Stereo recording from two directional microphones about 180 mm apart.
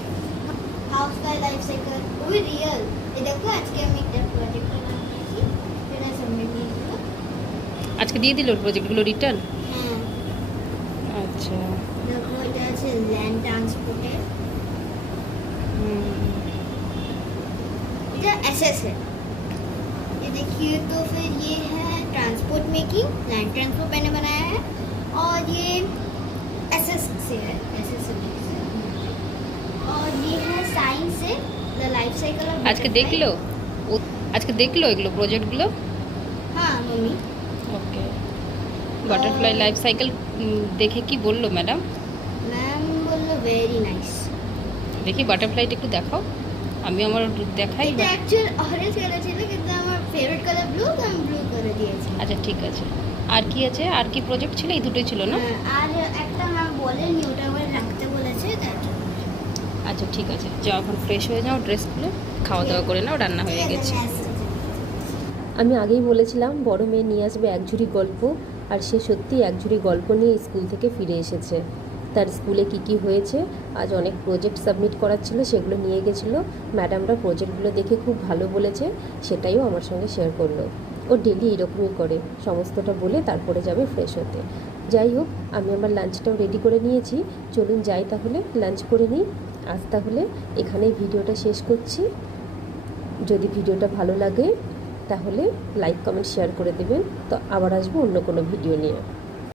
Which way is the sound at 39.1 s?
5° left (ahead or behind).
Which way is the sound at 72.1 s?
20° right (ahead or behind).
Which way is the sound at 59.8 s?
Centre (ahead or behind).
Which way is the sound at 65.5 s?
20° right (ahead or behind).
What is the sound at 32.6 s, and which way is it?
A woman's voice, 5° left (ahead or behind).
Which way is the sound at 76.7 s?
20° right (ahead or behind).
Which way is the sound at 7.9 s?
Centre (ahead or behind).